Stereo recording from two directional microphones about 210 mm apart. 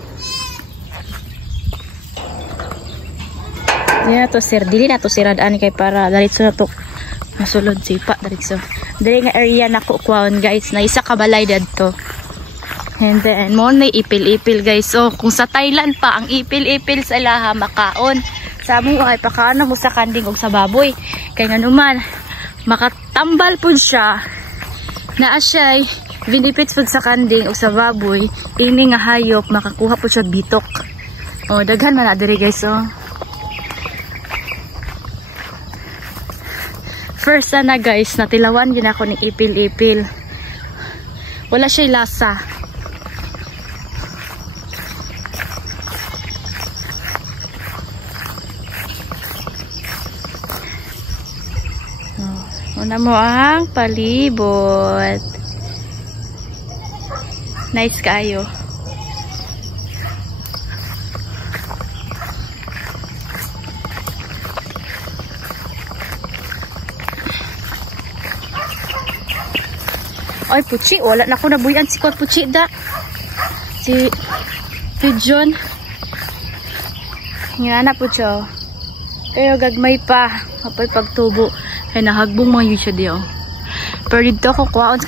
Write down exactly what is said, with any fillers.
Ya to sir, dili na to siradaan kay para diretso na to masulod sipa diretso. Dili nga area na ko kuwaon guys, na isa ka balay dadto. And then mo na ipil-ipil guys. So kung sa Thailand pa ang ipil-ipil sa ilaha makaon. Sa mo ay pakaano mo sa kanding og sa baboy. Kay nganuman makatambal pud siya. Naa siya benefits pud sa kanding og sa baboy. Ini nga hayop makakuha pud siya bitok. Oh, daghan man na diri guys oh. First na guys, natilawan din ako ng ipil-ipil. Wala siya lasa. Oh, una mo ang palibot. Nice kayo. Ay, puchi. Wala na ako nabuyan si Kwa Puchi da. Si, si John. Nga na po siya. Kaya gagmay pa. Kapag pagtubo. Kaya nahagbong mga yun siya diyo. Pero dito ako kuwaon.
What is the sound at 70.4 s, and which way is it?
Speech, 15° right (ahead or behind).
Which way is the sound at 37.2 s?
10° right (ahead or behind).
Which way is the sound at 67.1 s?
15° right (ahead or behind).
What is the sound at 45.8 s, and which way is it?
Clip-clop, 15° right (ahead or behind).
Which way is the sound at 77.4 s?
10° right (ahead or behind).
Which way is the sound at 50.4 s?
15° right (ahead or behind).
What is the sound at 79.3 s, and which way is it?
Insect, 15° right (ahead or behind).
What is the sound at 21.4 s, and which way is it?
Speech, 10° right (ahead or behind).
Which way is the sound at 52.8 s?
5° right (ahead or behind).